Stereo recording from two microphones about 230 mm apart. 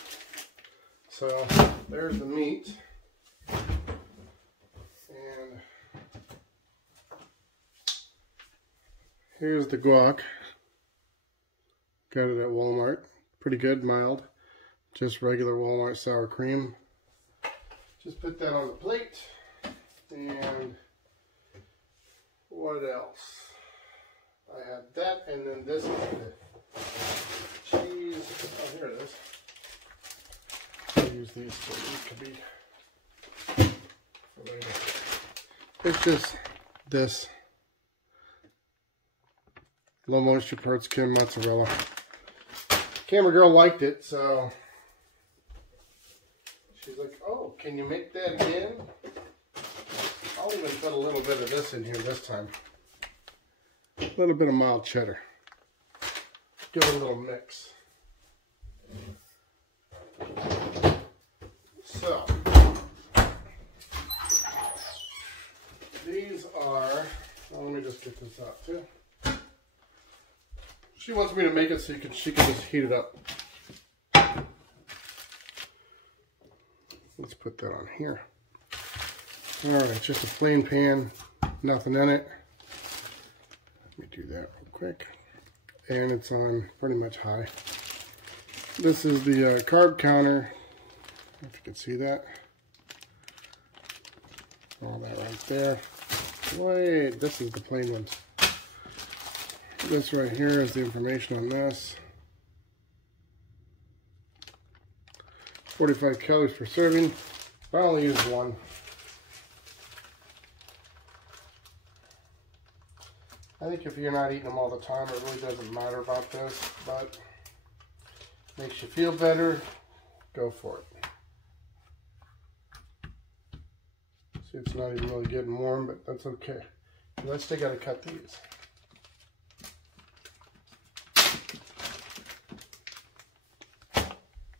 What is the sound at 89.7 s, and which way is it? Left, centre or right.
Speech, right.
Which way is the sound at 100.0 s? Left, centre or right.
Right.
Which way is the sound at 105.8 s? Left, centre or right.
Right.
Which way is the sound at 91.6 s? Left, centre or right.
Right.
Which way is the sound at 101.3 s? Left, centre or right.
Right.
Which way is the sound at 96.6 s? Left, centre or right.
Right.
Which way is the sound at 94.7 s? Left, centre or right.
Right.